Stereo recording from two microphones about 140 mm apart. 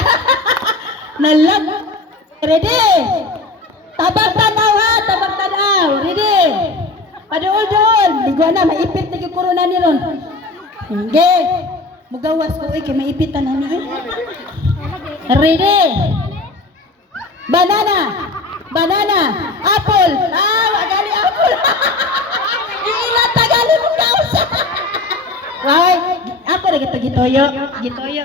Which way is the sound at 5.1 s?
20° right (ahead or behind).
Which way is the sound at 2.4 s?
25° right (ahead or behind).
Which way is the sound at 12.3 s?
25° right (ahead or behind).